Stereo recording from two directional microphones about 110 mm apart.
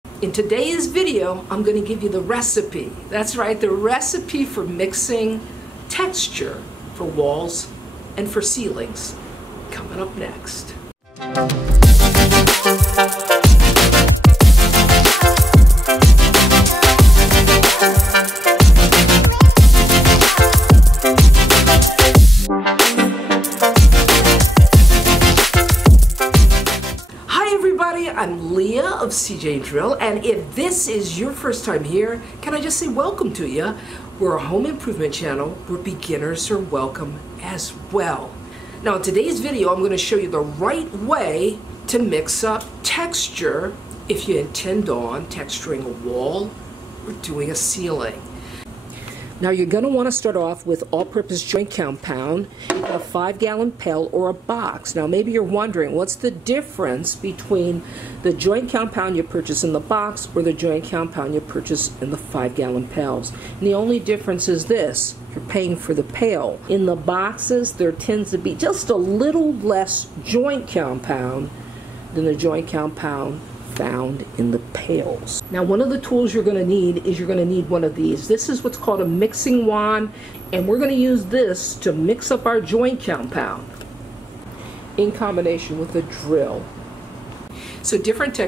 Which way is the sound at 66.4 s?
20° right (ahead or behind).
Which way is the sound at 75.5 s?
Centre (ahead or behind).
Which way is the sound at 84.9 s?
15° right (ahead or behind).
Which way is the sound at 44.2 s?
Centre (ahead or behind).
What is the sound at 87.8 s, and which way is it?
Speech, 5° left (ahead or behind).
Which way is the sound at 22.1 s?
Centre (ahead or behind).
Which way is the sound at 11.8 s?
Centre (ahead or behind).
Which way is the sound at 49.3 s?
25° right (ahead or behind).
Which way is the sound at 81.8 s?
25° left (ahead or behind).